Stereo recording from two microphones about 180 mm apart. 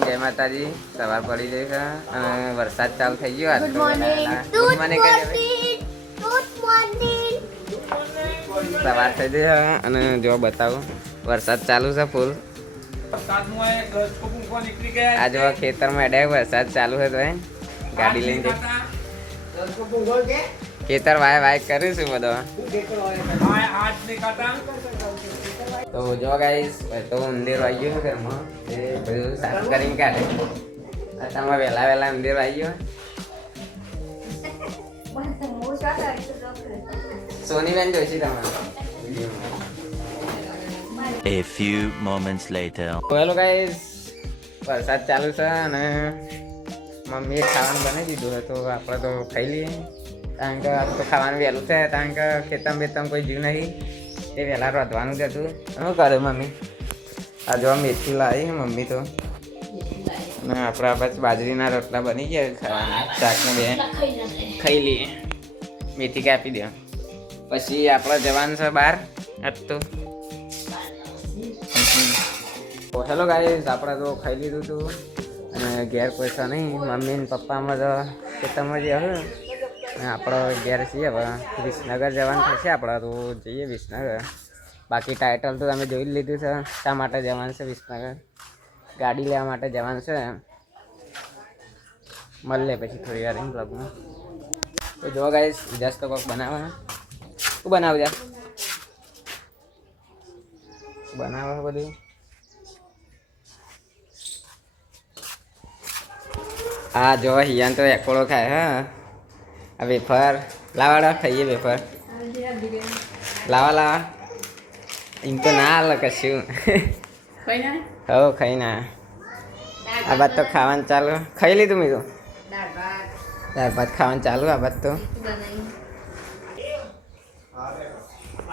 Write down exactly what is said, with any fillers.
જય માતાજી, સવાર પડી ગઈ છે અને વરસાદ ચાલુ થઈ ગયો. Good morning. Good morning. Good morning. સવાર થઈ ગઈ અને જો બતાવો વરસાદ ચાલુ છે ફૂલ. આ જો ખેતરમાં એડે વરસાદ ચાલુ છે તો ગાડી લઈને ખેતર વાય વાય કરીશું બધો. તો જો ગાઈસ તો ઉંદેરો આવી ગયો ઘરમાં, એ બધું સાફ કરીને કાઢે. આટામાં વહેલા વહેલા ઉંદેરો આવી ગયો. સોની બેન જોઈશી તમારે. A few moments later. Hello guys, વરસાદ ચાલુ છે અને મમ્મીએ ખાવાનું બનાવી દીધું છે તો આપણે તો ખાઈ લઈએ. કારણ કે આ તો ખાવાનું વહેલું છે, કારણ કે ખેતમ બેતમ કોઈ જીવ નહીં, એ વહેલા રોધવાનું જ હતું. શું કરે મમ્મી? આ જો મેથી લાવી મમ્મી તો, અને આપણા બસ બાજરીના રોટલા બની ગયા ખાવાના. શાકને બે ખાઈ લઈએ, મેથી કાપી દે. પછી આપણે જવાનું છે બહાર આજ તો. હેલો ગાઈસ, આપણે તો ખાઈ લીધું હતું અને ઘેર પૈસા નહીં. મમ્મી ને પપ્પામાં તો ખેતરમાં જ હવે આપણો ઘેર છીએ. હવે વિસનગર જવાનું થશે આપણે તો જઈએ વિસનગર. બાકી ટાઇટલ તો તમે જોઈ લીધું છે, શા માટે જવાનું છે વિસનગર. ગાડી લેવા માટે જવાનું છે. મળે પછી થોડી વાર બ્લોગમાં. તો જો ગાઈસ જસ તો કોઈક બનાવવાના. શું બનાવ જા બનાવવા બધું. હા જો હિયાન તો એકોડો ખાય. હા આ વેફર લાવાડા ખાઈએ. વેફર લાવા લાવા એમ તો ના હાલ કશું. હો ખાઈ ના આ બાદ તો ખાવાનું ચાલુ. ખાઈ લીધું મેં તો ત્યાર બાદ ખાવાનું ચાલુ. આ બાદ તો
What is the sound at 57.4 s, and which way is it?
Speech, centre (ahead or behind).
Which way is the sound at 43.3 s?
20° left (ahead or behind).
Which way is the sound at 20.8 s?
Centre (ahead or behind).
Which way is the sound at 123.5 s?
Centre (ahead or behind).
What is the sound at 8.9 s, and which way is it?
A man's voice, centre (ahead or behind).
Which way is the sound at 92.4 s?
5° left (ahead or behind).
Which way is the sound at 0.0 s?
10° right (ahead or behind).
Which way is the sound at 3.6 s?
15° right (ahead or behind).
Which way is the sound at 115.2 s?
Centre (ahead or behind).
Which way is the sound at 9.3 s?
20° right (ahead or behind).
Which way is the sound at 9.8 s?
70° right (ahead or behind).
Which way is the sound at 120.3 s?
10° right (ahead or behind).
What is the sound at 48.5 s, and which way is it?
Speech, 20° left (ahead or behind).